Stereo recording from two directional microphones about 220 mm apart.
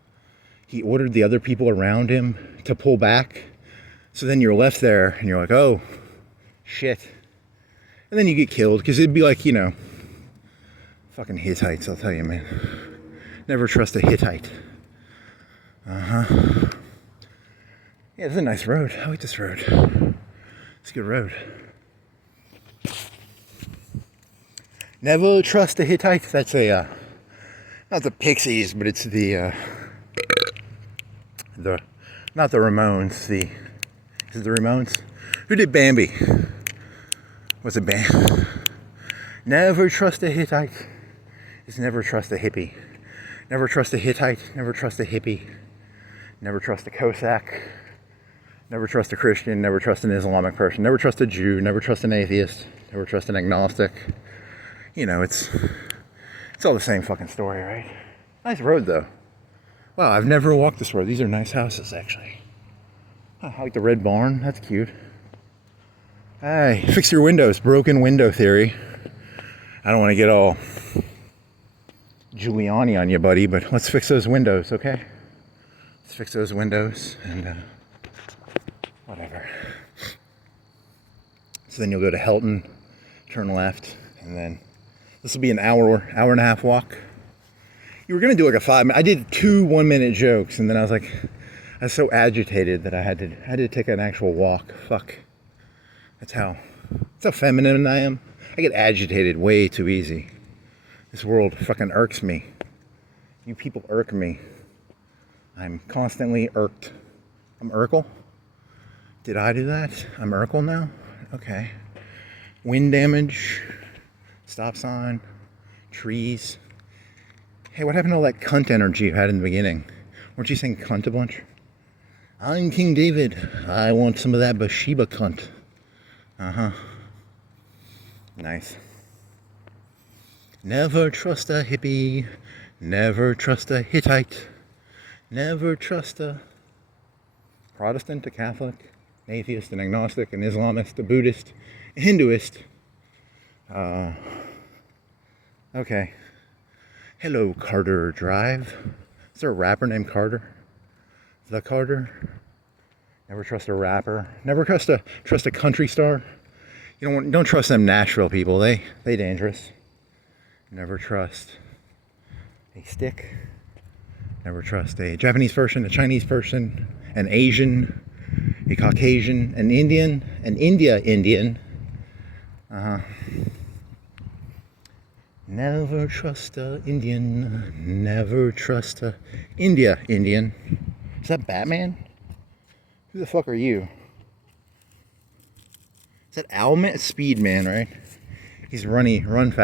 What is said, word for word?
He ordered the other people around him to pull back. So then you're left there and you're like, oh, shit. And then you get killed, because it'd be like, you know, fucking Hittites, I'll tell you, man. Never trust a Hittite. Uh-huh. Yeah, this is a nice road. I like this road. It's a good road. Never trust a Hittite. That's a, uh, not the Pixies, but it's the, uh, the, not the Ramones, the, is it the Ramones? Who did Bambi? What's it, Bam? Never trust a Hittite. It's never trust a hippie. Never trust a Hittite. Never trust a hippie. Never trust a Cossack. Never trust a Christian. Never trust an Islamic person. Never trust a Jew. Never trust an atheist. Never trust an agnostic. You know, it's it's all the same fucking story, right? Nice road, though. Wow, I've never walked this road. These are nice houses, actually. I like the red barn. That's cute. Hey, fix your windows. Broken window theory. I don't want to get all Giuliani on you, buddy, but let's fix those windows, okay? Let's fix those windows and uh, whatever. So then you'll go to Helton, turn left, and then this will be an hour, hour and a half walk. You were going to do like a five minute, I did two one minute jokes, and then I was like, I was so agitated that I had to, I had to take an actual walk. Fuck. That's how, that's how feminine I am. I get agitated way too easy. This world fucking irks me. You people irk me. I'm constantly irked. I'm Urkel? Did I do that? I'm Urkel now? Okay. Wind damage. Stop sign. Trees. Hey, what happened to all that cunt energy you had in the beginning? Weren't you saying cunt a bunch? I'm King David. I want some of that Bathsheba cunt. Uh-huh. Nice. Never trust a hippie. Never trust a Hittite. Never trust a Protestant, a Catholic, an atheist, an agnostic, an Islamist, a Buddhist, a Hinduist. Uh, okay. Hello, Carter Drive. Is there a rapper named Carter? The Carter? Never trust a rapper. Never trust a trust a country star. You don't want, don't trust them Nashville people. They they dangerous. Never trust a stick. Never trust a Japanese person, a Chinese person, an Asian, a Caucasian, an Indian, an India Indian. Uh-huh. Never trust a Indian. Never trust a India Indian. Is that Batman? Who the fuck are you? Is that Owlman? Speed Man, right? He's runny, run fast.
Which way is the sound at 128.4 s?
45° right (ahead or behind).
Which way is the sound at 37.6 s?
50° right (ahead or behind).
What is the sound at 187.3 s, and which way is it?
Speech, 40° right (ahead or behind).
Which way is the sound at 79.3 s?
50° right (ahead or behind).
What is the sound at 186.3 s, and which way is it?
Speech, 50° right (ahead or behind).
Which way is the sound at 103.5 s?
40° right (ahead or behind).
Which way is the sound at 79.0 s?
30° right (ahead or behind).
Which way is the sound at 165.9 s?
45° right (ahead or behind).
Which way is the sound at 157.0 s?
60° right (ahead or behind).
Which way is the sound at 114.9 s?
55° right (ahead or behind).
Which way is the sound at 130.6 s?
55° right (ahead or behind).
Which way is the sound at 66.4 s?
45° right (ahead or behind).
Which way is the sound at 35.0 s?
50° right (ahead or behind).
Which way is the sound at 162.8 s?
30° right (ahead or behind).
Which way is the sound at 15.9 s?
60° right (ahead or behind).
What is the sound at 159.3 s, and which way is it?
Speech, 40° right (ahead or behind).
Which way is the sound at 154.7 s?
55° right (ahead or behind).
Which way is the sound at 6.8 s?
45° right (ahead or behind).